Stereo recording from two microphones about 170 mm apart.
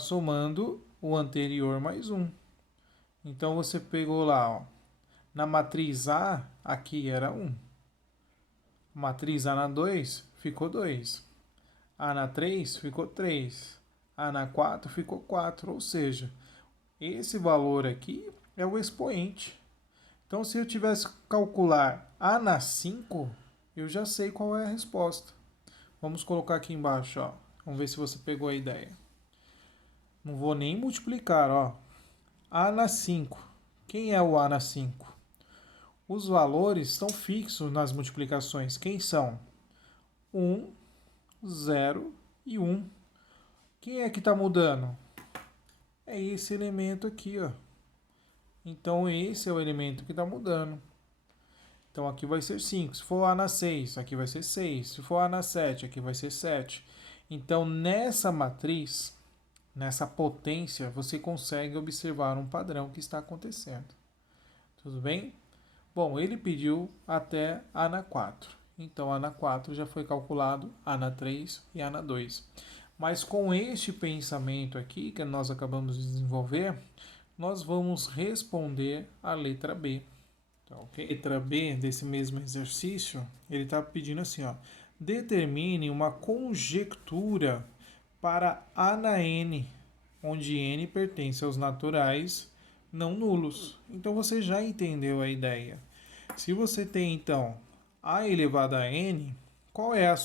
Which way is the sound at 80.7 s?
35° left (ahead or behind).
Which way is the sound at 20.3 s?
25° left (ahead or behind).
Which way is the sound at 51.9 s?
30° left (ahead or behind).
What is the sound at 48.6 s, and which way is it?
Speech, 35° left (ahead or behind).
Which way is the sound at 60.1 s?
25° left (ahead or behind).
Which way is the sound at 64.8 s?
25° left (ahead or behind).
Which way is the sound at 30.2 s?
30° left (ahead or behind).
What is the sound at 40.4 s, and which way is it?
Speech, 30° left (ahead or behind).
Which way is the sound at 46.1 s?
35° left (ahead or behind).